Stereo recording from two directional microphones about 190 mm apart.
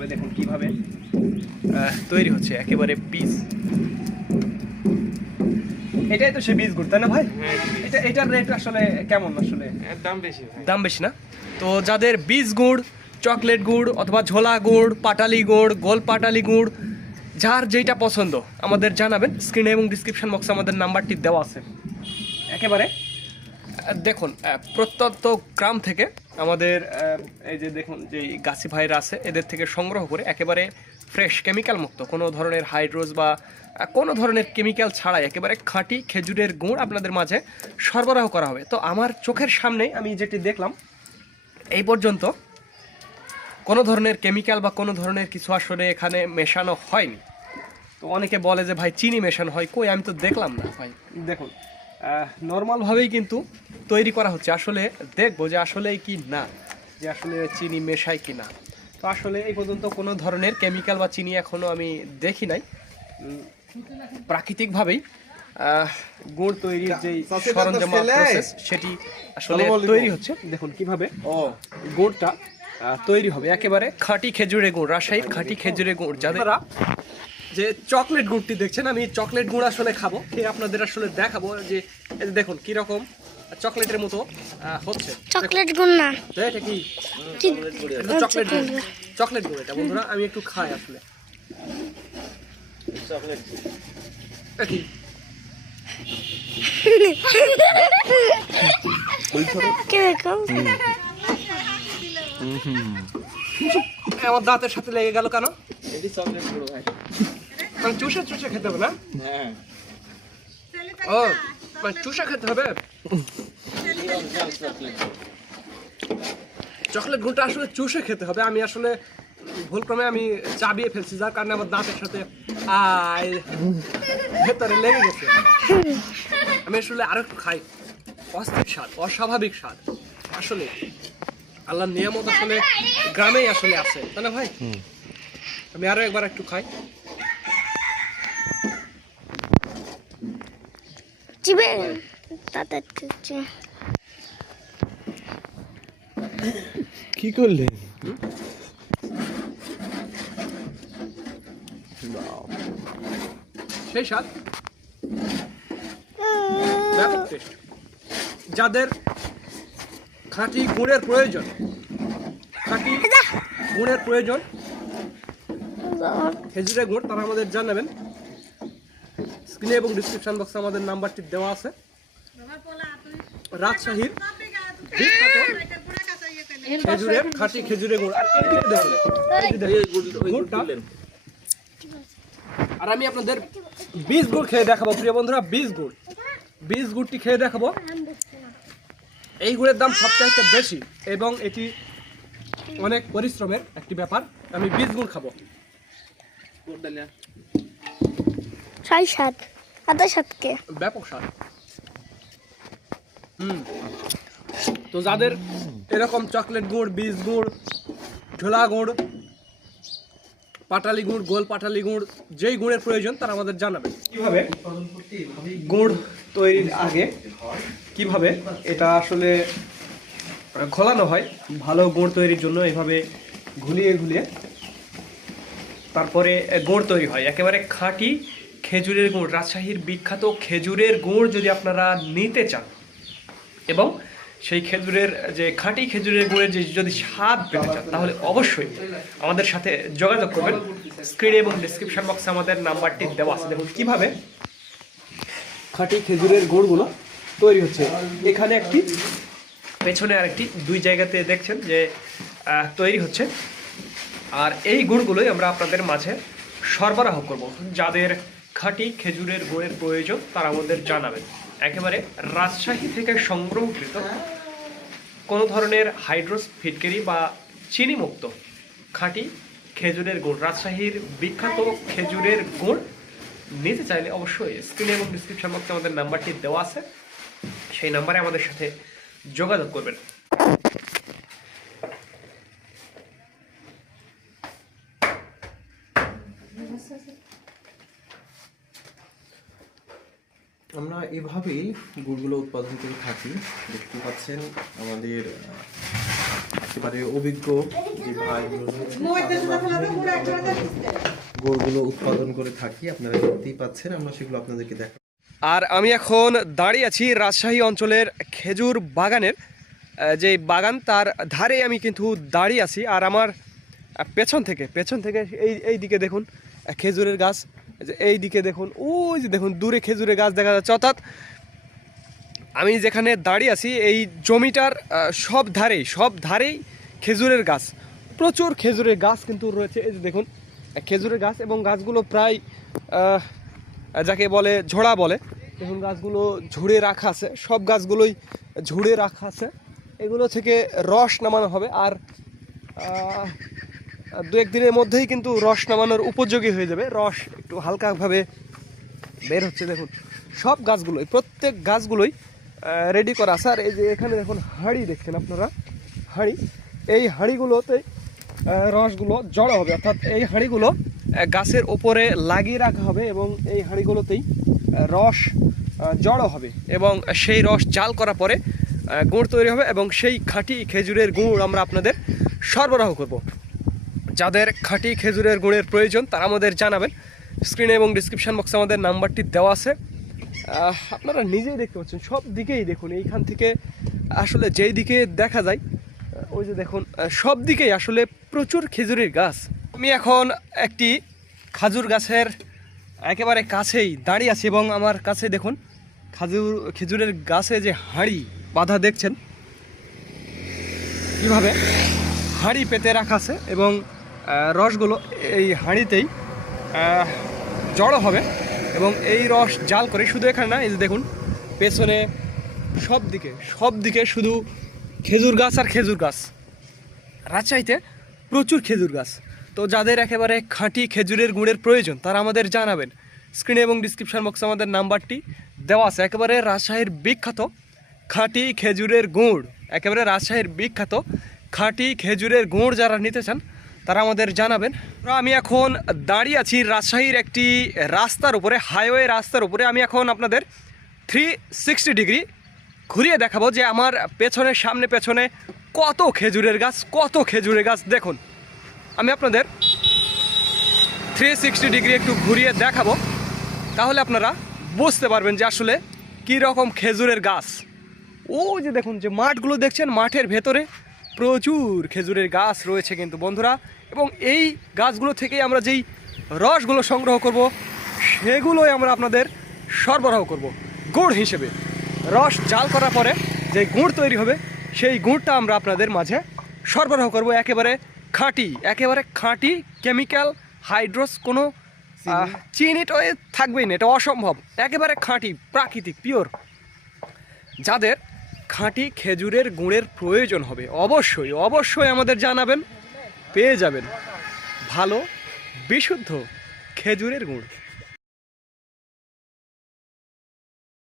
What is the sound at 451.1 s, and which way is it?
Speech, 5° left (ahead or behind).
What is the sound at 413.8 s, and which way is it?
A man's voice, 30° right (ahead or behind).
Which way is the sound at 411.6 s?
20° left (ahead or behind).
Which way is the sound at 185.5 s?
15° left (ahead or behind).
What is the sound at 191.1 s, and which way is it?
A man's voice, centre (ahead or behind).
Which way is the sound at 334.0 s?
10° left (ahead or behind).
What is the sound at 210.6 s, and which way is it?
A man's voice, 5° left (ahead or behind).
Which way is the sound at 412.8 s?
50° left (ahead or behind).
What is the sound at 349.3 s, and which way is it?
Speech, 20° left (ahead or behind).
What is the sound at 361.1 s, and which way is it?
Speech, 5° left (ahead or behind).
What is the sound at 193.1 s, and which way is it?
Speech, 20° left (ahead or behind).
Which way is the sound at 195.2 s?
15° right (ahead or behind).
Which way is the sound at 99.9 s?
10° left (ahead or behind).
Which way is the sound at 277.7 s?
10° left (ahead or behind).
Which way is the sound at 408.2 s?
55° right (ahead or behind).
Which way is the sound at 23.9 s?
20° left (ahead or behind).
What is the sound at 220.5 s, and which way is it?
Speech, 25° left (ahead or behind).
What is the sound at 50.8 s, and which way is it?
Speech, 25° left (ahead or behind).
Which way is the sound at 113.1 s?
25° right (ahead or behind).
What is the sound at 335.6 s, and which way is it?
Speech, 25° left (ahead or behind).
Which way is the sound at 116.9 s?
Centre (ahead or behind).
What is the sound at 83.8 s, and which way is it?
Speech, centre (ahead or behind).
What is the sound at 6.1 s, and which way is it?
A man's voice, 10° left (ahead or behind).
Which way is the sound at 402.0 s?
5° right (ahead or behind).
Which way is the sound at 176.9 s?
85° left.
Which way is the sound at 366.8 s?
5° left (ahead or behind).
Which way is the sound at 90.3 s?
5° right (ahead or behind).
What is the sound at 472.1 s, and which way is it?
Speech, 10° left (ahead or behind).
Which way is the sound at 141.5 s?
10° left (ahead or behind).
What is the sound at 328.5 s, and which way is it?
Speech, 25° left (ahead or behind).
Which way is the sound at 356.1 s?
25° left (ahead or behind).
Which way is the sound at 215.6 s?
25° left (ahead or behind).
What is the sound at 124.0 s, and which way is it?
A child's voice, 50° left (ahead or behind).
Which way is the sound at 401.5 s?
60° right (ahead or behind).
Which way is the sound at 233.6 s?
5° left (ahead or behind).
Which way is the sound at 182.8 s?
20° left (ahead or behind).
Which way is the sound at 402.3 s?
10° left (ahead or behind).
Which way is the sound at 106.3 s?
20° right (ahead or behind).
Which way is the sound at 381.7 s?
15° left (ahead or behind).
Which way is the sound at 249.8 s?
15° left (ahead or behind).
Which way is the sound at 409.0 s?
15° left (ahead or behind).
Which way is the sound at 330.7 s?
25° left (ahead or behind).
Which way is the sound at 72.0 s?
25° left (ahead or behind).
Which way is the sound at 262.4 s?
5° left (ahead or behind).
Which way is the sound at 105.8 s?
40° right (ahead or behind).